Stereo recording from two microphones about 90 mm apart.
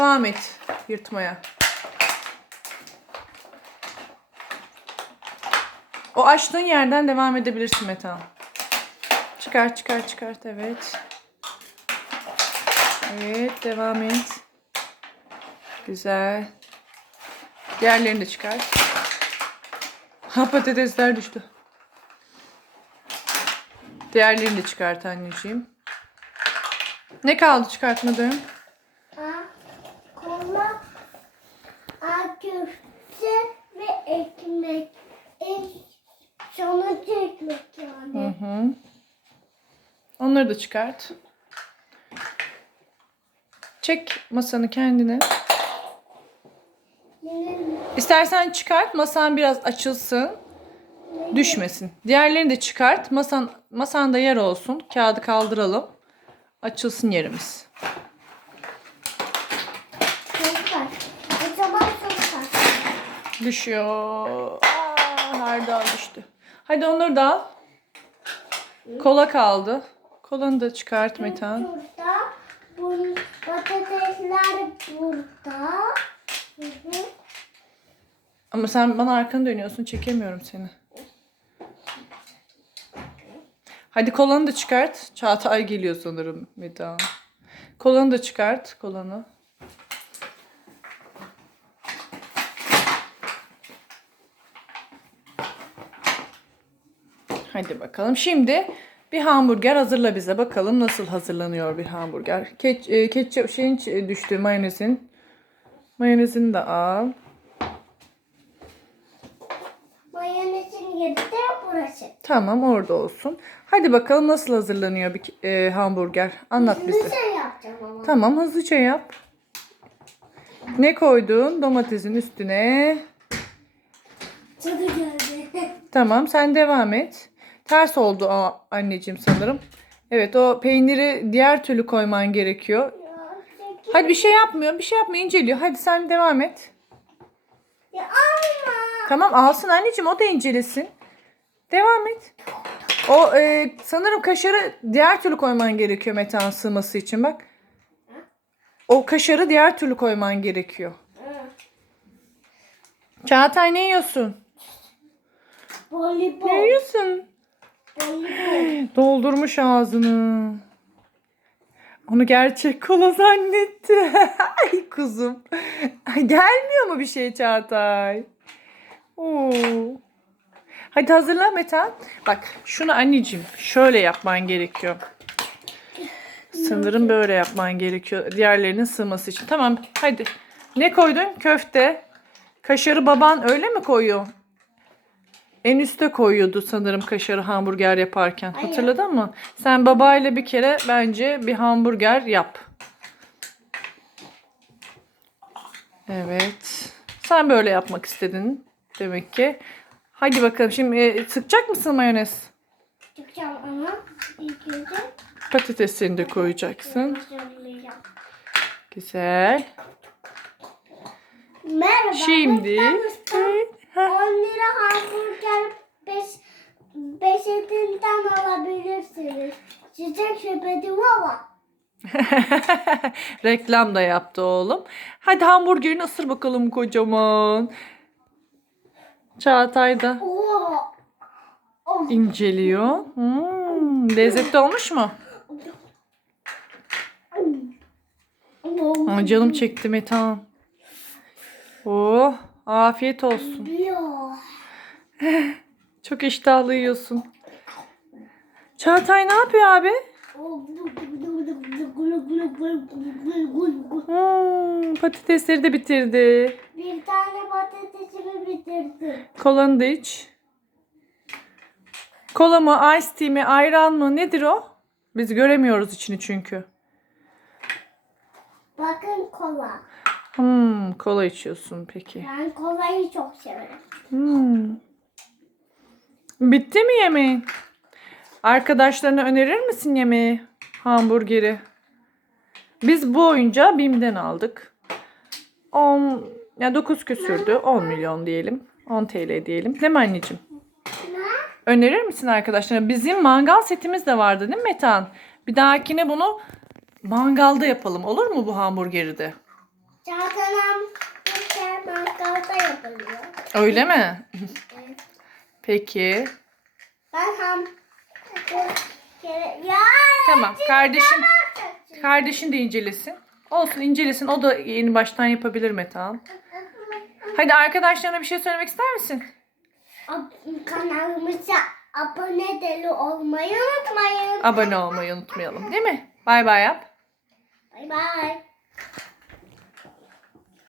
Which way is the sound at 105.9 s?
25° left (ahead or behind).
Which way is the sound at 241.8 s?
Centre (ahead or behind).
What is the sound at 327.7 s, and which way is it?
Child singing, 65° left (ahead or behind).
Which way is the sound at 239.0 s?
Centre (ahead or behind).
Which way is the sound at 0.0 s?
25° left (ahead or behind).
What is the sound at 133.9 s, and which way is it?
A woman's voice, 65° left (ahead or behind).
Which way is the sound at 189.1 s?
20° left (ahead or behind).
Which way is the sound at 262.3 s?
Centre (ahead or behind).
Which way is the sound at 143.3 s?
35° left (ahead or behind).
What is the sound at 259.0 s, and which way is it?
Speech, centre (ahead or behind).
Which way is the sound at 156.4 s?
20° left (ahead or behind).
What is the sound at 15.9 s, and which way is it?
A woman's voice, 15° left (ahead or behind).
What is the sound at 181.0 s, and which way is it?
A woman's voice, 25° left (ahead or behind).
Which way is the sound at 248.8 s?
10° right (ahead or behind).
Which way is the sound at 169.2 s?
20° left (ahead or behind).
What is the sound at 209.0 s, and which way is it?
Speech, 5° left (ahead or behind).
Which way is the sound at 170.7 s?
20° left (ahead or behind).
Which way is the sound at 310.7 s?
5° left (ahead or behind).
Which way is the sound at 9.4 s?
20° left (ahead or behind).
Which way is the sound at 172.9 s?
15° left (ahead or behind).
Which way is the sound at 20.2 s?
10° left (ahead or behind).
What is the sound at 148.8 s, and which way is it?
Speech, 35° left (ahead or behind).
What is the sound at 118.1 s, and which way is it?
A woman's voice, 40° left (ahead or behind).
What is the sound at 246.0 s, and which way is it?
Speech, centre (ahead or behind).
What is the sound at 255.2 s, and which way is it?
Speech, centre (ahead or behind).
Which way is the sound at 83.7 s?
5° right (ahead or behind).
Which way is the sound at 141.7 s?
30° left (ahead or behind).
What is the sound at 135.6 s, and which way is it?
A woman's voice, 35° left (ahead or behind).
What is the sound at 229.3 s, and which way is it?
Speech, centre (ahead or behind).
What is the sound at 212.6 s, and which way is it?
Hands, 10° left (ahead or behind).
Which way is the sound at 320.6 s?
90° left.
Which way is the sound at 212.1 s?
5° left (ahead or behind).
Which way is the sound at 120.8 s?
35° left (ahead or behind).